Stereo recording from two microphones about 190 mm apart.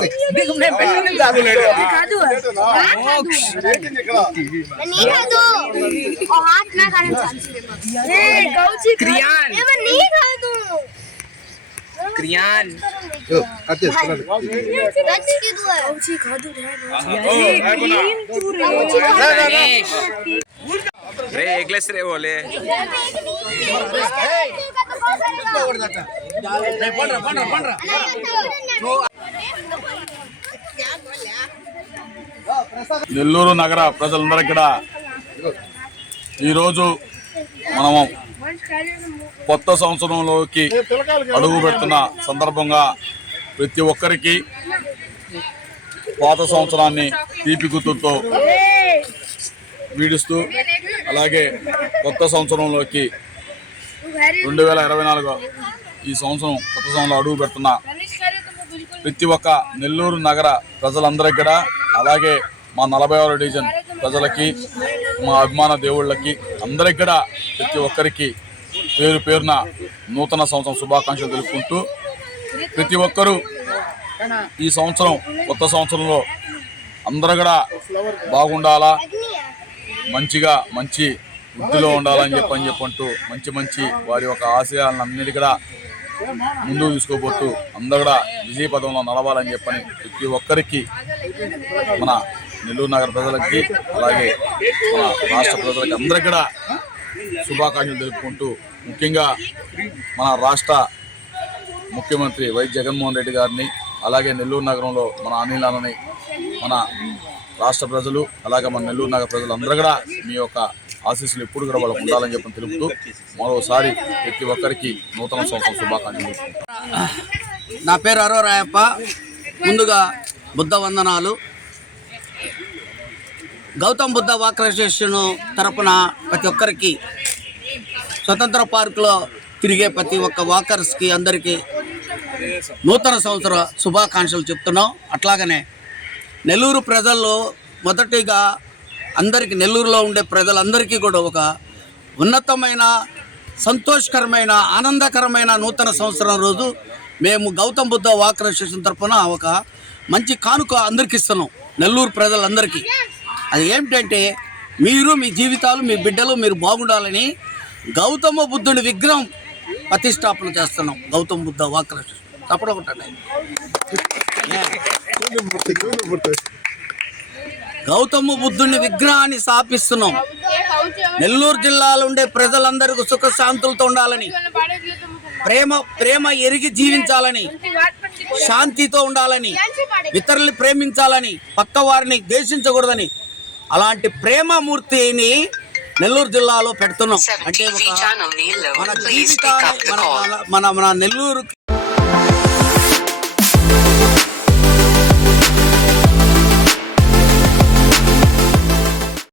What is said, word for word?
Dia kemudian pengen nggak boleh. Kado. Ini kado. Oh hat na kanan chance deh. Eh, kau sih. Krian. Eh, ini kado. Krian. Oh, ada sekarang. Tadi gitu ya. Kau sih kado deh. Eh, Krian tuh. Kau sih kado. रे eggless रे बोले నెల్లూరు నగర ప్రజలందరికీ కూడా ఈరోజు మనము కొత్త సంవత్సరంలోకి అడుగు పెడుతున్న సందర్భంగా ప్రతి ఒక్కరికి పాత సంవత్సరాన్ని తీపి గుర్తుతో వీడిస్తూ అలాగే కొత్త సంవత్సరంలోకి రెండు వేల ఇరవై నాలుగు ఈ సంవత్సరం కొత్త సంవత్సరంలో అడుగు పెడుతున్న ప్రతి ఒక్క నెల్లూరు నగర ప్రజలందరికీ కూడా అలాగే మా నలభై ఆరు డివిజన్ ప్రజలకి మా అభిమాన దేవుళ్ళకి అందరికీ కూడా ప్రతి ఒక్కరికి పేరు పేరున నూతన సంవత్సరం శుభాకాంక్షలు తెలుపుకుంటూ ప్రతి ఒక్కరూ ఈ సంవత్సరం కొత్త సంవత్సరంలో అందరూ కూడా బాగుండాలా మంచిగా మంచి వృద్ధిలో ఉండాలని చెప్పని చెప్పంటూ మంచి మంచి వారి యొక్క ఆశయాలను అన్నిటి కూడా ముందుకు తీసుకోబోతూ అందరూ కూడా విజయ పదంలో నడవాలని చెప్పని ప్రతి ఒక్కరికి మన నెల్లూరు నగర ప్రజలకి అలాగే మన రాష్ట్ర ప్రజలకి అందరికీ కూడా శుభాకాంక్షలు తెలుపుకుంటూ ముఖ్యంగా మన రాష్ట్ర ముఖ్యమంత్రి వైఎస్ జగన్మోహన్ రెడ్డి గారిని అలాగే నెల్లూరు నగరంలో మన అనిల్ అన్నని మన రాష్ట్ర ప్రజలు అలాగే మన నెల్లూరు నగర ప్రజలు అందరూ కూడా మీ యొక్క ఆశీస్సులు ఎప్పుడు కూడా వాళ్ళకు ఉండాలని చెప్పి తెలుపుతూ మరోసారి ప్రతి ఒక్కరికి నూతన సంవత్సరం శుభాకాంక్షలు. నా పేరు అరవ రాయప్ప. ముందుగా బుద్ధ వందనాలు. గౌతమ్ బుద్ధ వాక్ అసోసియేషన్ తరపున ప్రతి ఒక్కరికి స్వతంత్ర పార్కులో తిరిగే ప్రతి ఒక్క వాకర్స్కి అందరికీ నూతన సంవత్సర శుభాకాంక్షలు చెప్తున్నాం. అట్లాగనే నెల్లూరు ప్రజల్లో మొదటిగా అందరికీ నెల్లూరులో ఉండే ప్రజలందరికీ కూడా ఒక ఉన్నతమైన సంతోషకరమైన ఆనందకరమైన నూతన సంవత్సరం రోజు మేము గౌతమ్ బుద్ధ వాక్ అసోసియేషన్ తరఫున ఒక మంచి కానుక అందరికి ఇస్తున్నాం. నెల్లూరు ప్రజలందరికీ అది ఏమిటంటే మీరు మీ జీవితాలు మీ బిడ్డలు మీరు బాగుండాలని గౌతమ బుద్ధుడి విగ్రహం ప్రతిష్టాపన చేస్తున్నాం. గౌతమ్ బుద్ధ వాక్ అసోసియేషన్ తప్పకుండా గౌతమ బుద్ధుని విగ్రహాన్ని స్థాపిస్తున్నాం. నెల్లూరు జిల్లాలో ఉండే ప్రజలందరికీ సుఖశాంతులతో ఉండాలని, ప్రేమ ప్రేమ ఎరిగి జీవించాలని, శాంతితో ఉండాలని, ఇతరుల్ని ప్రేమించాలని, పక్క వారిని ద్వేషించకూడదని అలాంటి ప్రేమమూర్తిని నెల్లూరు జిల్లాలో పెడుతున్నాం. అంటే ఒక మన జీవితాన్ని మన మన నెల్లూరు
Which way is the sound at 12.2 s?
40° left (ahead or behind).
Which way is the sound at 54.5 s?
15° right (ahead or behind).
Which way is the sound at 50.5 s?
50° left (ahead or behind).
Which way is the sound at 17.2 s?
40° right (ahead or behind).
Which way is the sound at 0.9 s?
60° right (ahead or behind).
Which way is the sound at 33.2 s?
30° right (ahead or behind).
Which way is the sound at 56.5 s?
35° right (ahead or behind).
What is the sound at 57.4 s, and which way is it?
Speech, 35° right (ahead or behind).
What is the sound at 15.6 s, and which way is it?
Speech, 45° right (ahead or behind).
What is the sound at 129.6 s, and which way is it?
Speech, 30° right (ahead or behind).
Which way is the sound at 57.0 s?
10° right (ahead or behind).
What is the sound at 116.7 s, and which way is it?
Speech, 25° right (ahead or behind).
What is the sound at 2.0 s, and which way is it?
Speech, 60° left (ahead or behind).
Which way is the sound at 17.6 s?
55° right (ahead or behind).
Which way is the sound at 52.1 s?
25° right (ahead or behind).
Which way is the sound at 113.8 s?
40° left (ahead or behind).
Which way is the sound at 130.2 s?
5° right (ahead or behind).